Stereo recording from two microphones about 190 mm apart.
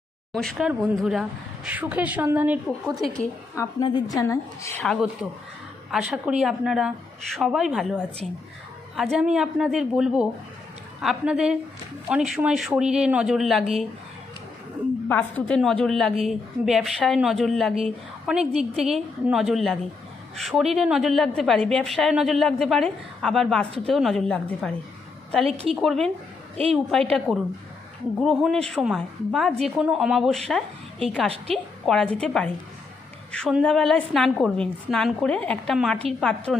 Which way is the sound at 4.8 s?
Centre (ahead or behind).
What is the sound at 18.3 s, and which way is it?
A woman's voice, 5° right (ahead or behind).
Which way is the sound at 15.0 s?
10° left (ahead or behind).